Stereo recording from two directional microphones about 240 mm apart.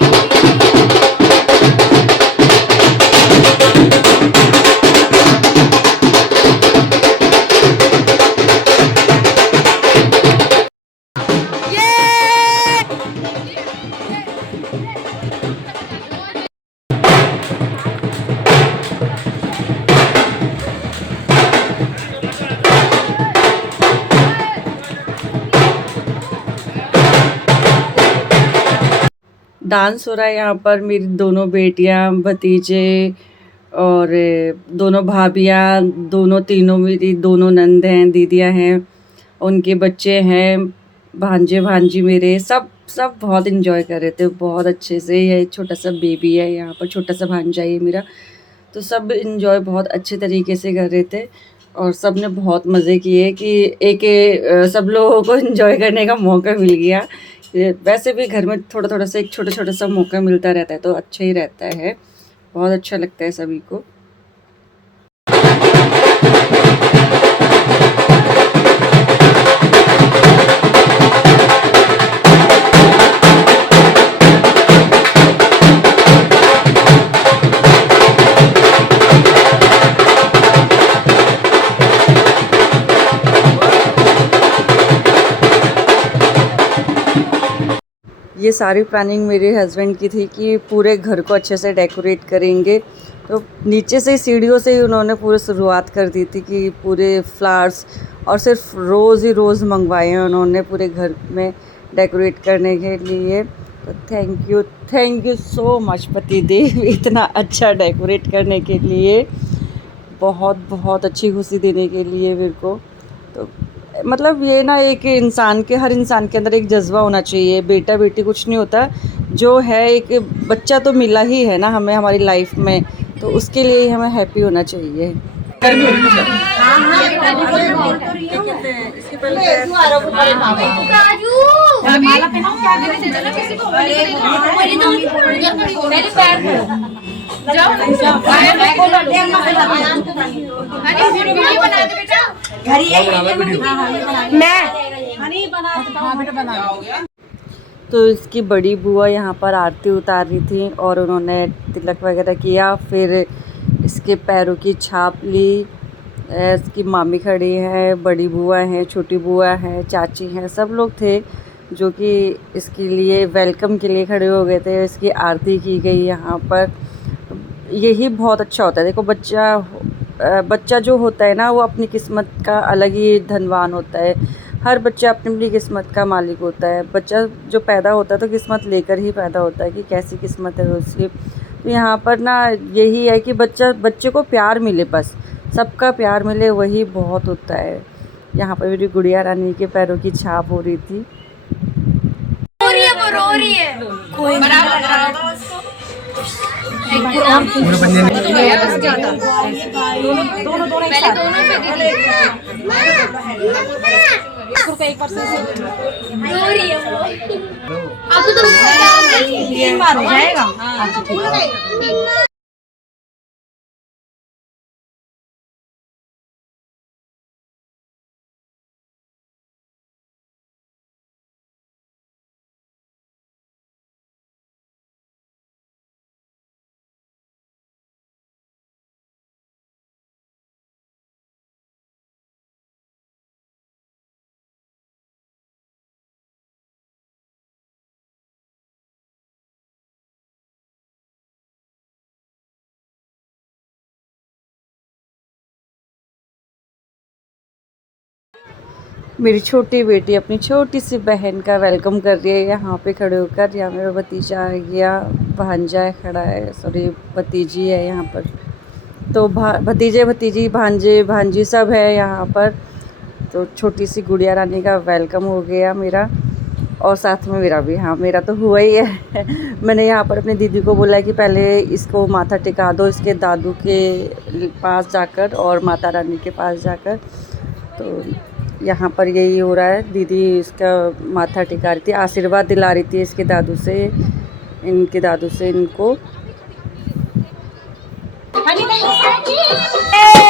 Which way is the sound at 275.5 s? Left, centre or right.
Centre.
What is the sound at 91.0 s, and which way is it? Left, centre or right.
Speech, centre.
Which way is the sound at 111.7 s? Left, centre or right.
Centre.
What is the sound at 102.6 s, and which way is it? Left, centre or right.
Speech, centre.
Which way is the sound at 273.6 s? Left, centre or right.
Centre.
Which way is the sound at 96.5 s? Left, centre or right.
Centre.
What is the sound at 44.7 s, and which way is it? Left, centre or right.
Speech, centre.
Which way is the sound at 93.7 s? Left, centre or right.
Centre.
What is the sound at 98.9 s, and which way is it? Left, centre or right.
Speech, centre.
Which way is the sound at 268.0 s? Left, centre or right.
Centre.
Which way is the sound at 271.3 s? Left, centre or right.
Centre.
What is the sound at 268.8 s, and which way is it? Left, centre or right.
Speech, centre.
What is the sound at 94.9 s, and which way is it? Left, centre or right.
Speech, centre.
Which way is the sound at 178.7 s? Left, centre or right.
Centre.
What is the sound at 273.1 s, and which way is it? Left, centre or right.
Speech, centre.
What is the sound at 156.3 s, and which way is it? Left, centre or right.
Speech, centre.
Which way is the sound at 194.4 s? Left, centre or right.
Right.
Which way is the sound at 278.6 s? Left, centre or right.
Centre.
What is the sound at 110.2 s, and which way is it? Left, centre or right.
Speech, centre.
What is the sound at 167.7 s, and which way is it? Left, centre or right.
Speech, centre.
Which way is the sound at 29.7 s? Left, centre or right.
Centre.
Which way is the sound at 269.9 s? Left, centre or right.
Centre.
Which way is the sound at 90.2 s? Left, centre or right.
Centre.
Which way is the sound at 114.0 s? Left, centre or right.
Centre.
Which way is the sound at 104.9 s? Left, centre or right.
Centre.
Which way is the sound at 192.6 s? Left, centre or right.
Centre.